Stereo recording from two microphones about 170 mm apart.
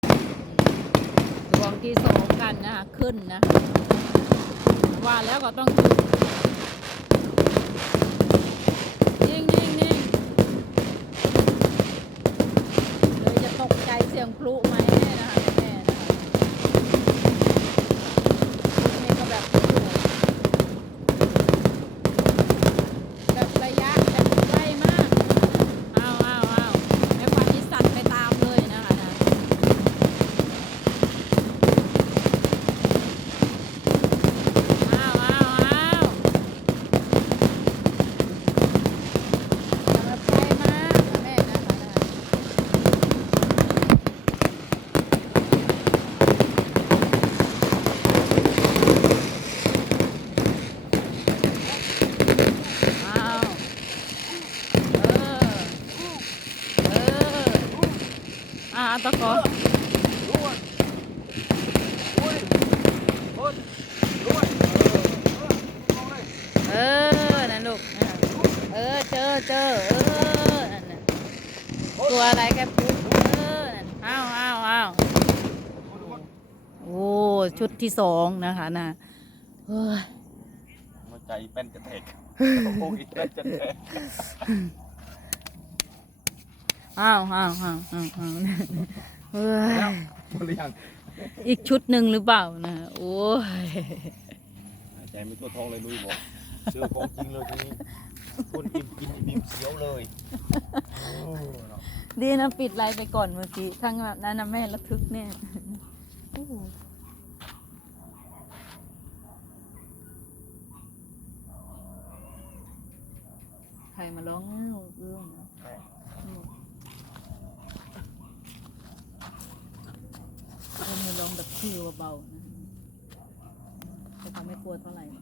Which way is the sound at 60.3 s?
60° left (ahead or behind).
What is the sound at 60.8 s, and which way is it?
Fireworks, 60° left (ahead or behind).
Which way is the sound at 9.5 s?
55° left (ahead or behind).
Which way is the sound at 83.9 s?
15° right (ahead or behind).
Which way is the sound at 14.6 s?
50° left (ahead or behind).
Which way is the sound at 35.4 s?
55° left (ahead or behind).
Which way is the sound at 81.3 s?
Centre (ahead or behind).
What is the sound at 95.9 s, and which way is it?
Speech, centre (ahead or behind).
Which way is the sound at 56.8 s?
60° left (ahead or behind).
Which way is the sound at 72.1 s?
25° left (ahead or behind).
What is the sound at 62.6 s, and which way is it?
Fireworks, 60° left (ahead or behind).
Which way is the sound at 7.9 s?
15° left (ahead or behind).